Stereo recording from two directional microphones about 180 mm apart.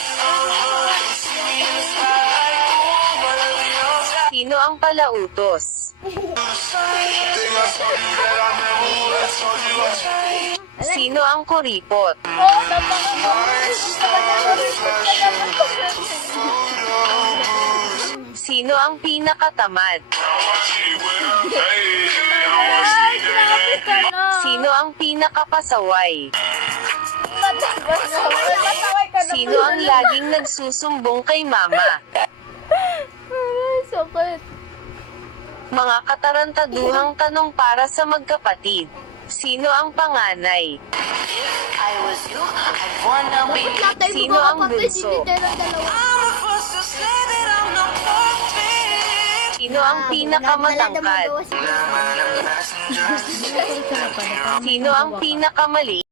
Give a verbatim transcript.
Sino ang palautos? Sino ang kuripot? Sino ang pinakatamad? Sino ang pinakapasaway? Sino ang laging nagsusumbong kay mama? Mga katarantaduhang tanong para sa magkapatid. Sino ang panganay? Sino ang bunso? Sino ang pinakamatangkad? Sino ang pinakamaliit?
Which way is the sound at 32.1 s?
50° right (ahead or behind).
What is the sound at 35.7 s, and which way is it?
Speech, 50° right (ahead or behind).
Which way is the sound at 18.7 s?
50° right (ahead or behind).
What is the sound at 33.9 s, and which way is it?
Speech, 5° left (ahead or behind).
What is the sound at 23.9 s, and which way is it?
Speech, 50° right (ahead or behind).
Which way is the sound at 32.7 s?
15° left (ahead or behind).